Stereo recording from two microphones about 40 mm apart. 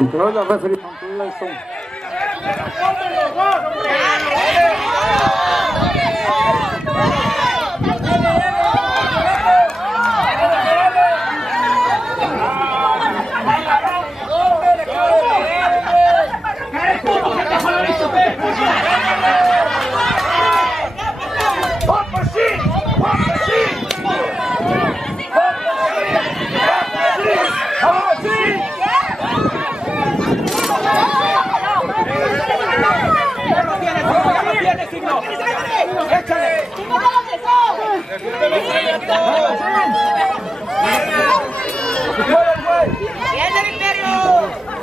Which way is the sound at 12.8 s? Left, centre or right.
Centre.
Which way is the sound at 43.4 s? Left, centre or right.
Right.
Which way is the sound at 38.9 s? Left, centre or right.
Centre.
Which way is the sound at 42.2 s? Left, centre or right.
Centre.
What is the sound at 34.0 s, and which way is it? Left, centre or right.
Chatter, centre.